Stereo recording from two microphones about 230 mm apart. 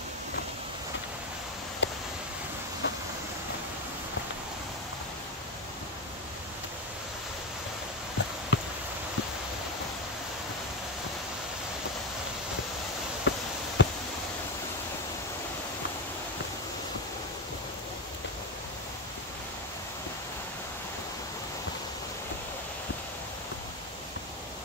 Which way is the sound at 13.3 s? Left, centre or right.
Left.